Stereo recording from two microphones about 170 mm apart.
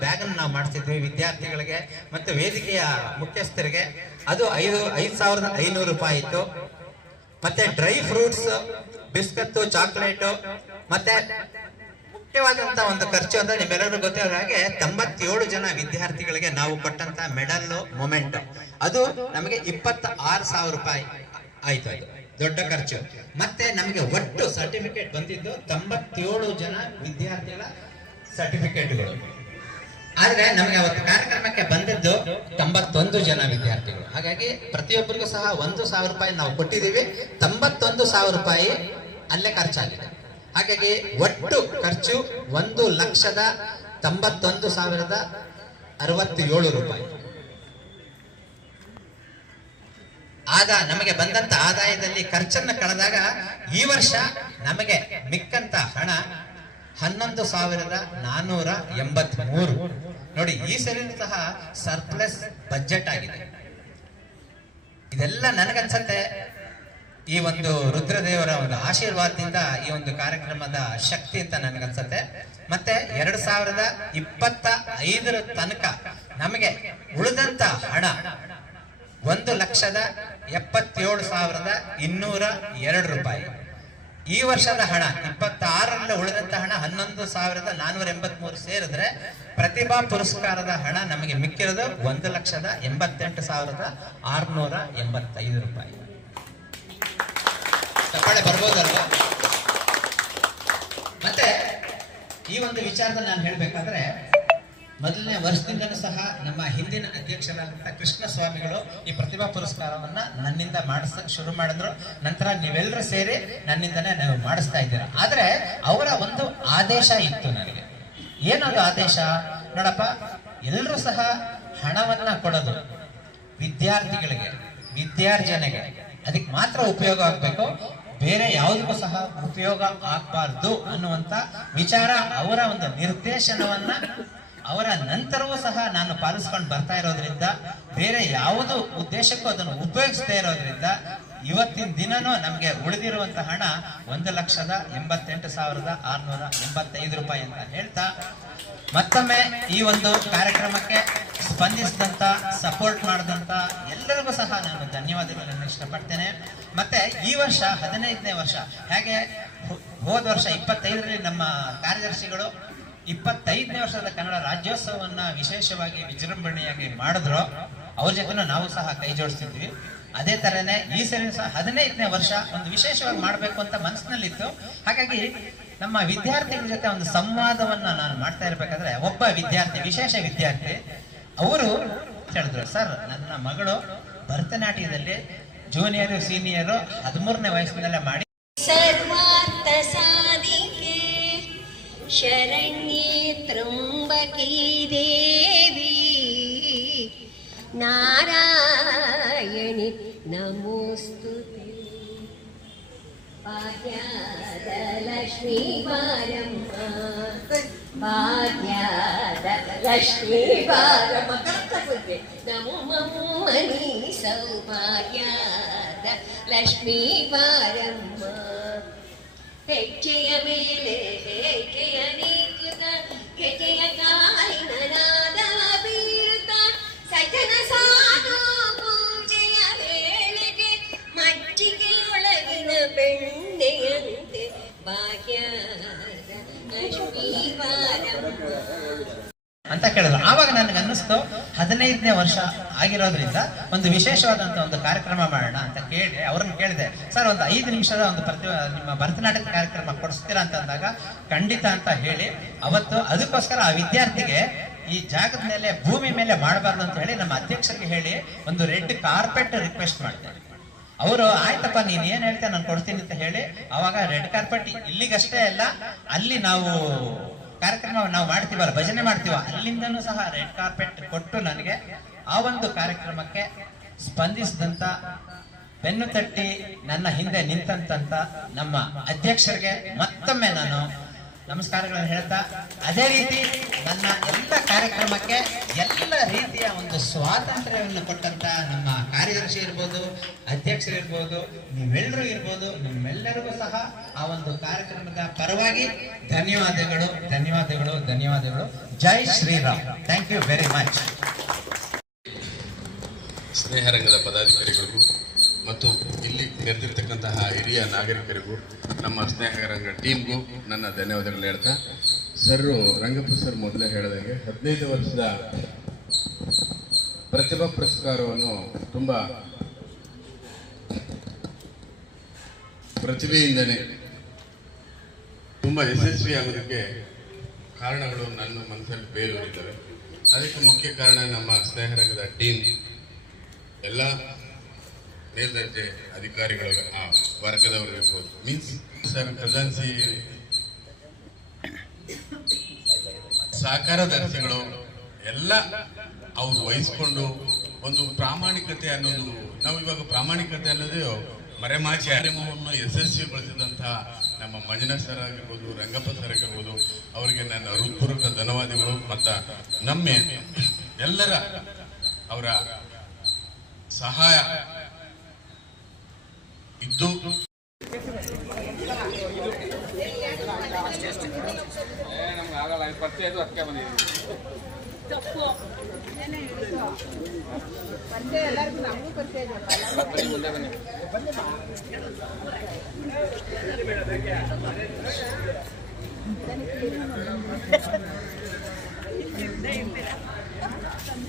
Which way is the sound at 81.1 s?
15° right (ahead or behind).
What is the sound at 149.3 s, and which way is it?
A man's voice, 10° right (ahead or behind).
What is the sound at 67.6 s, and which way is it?
A man's voice, 15° right (ahead or behind).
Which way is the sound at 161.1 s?
15° right (ahead or behind).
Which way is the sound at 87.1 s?
15° right (ahead or behind).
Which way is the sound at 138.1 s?
15° right (ahead or behind).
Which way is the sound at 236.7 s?
25° right (ahead or behind).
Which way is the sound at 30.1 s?
80° right.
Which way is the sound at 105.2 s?
25° right (ahead or behind).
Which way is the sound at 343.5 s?
15° right (ahead or behind).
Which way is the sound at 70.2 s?
15° right (ahead or behind).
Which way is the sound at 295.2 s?
50° right (ahead or behind).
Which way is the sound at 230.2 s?
40° right (ahead or behind).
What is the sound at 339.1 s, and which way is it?
A man's voice, 15° right (ahead or behind).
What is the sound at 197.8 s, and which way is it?
Music, 10° right (ahead or behind).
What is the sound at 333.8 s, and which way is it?
Speech, 45° right (ahead or behind).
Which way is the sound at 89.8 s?
15° right (ahead or behind).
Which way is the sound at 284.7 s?
Centre (ahead or behind).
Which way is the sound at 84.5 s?
Centre (ahead or behind).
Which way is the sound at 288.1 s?
50° left (ahead or behind).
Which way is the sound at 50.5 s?
Centre (ahead or behind).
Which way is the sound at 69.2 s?
15° right (ahead or behind).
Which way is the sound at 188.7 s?
25° right (ahead or behind).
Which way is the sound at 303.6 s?
25° right (ahead or behind).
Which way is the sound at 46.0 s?
20° right (ahead or behind).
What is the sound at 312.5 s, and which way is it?
Speech, 55° left (ahead or behind).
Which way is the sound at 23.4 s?
80° left.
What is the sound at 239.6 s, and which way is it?
A woman's voice, 10° right (ahead or behind).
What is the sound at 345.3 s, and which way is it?
A man's voice, 10° right (ahead or behind).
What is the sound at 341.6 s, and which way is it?
Burping, centre (ahead or behind).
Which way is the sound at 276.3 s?
10° right (ahead or behind).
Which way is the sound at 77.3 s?
15° right (ahead or behind).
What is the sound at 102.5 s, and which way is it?
Speech, 45° left (ahead or behind).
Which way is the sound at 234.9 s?
35° right (ahead or behind).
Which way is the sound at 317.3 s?
10° left (ahead or behind).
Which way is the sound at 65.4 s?
15° right (ahead or behind).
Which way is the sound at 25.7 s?
45° left (ahead or behind).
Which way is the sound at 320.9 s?
25° right (ahead or behind).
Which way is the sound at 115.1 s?
15° right (ahead or behind).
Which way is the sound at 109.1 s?
30° right (ahead or behind).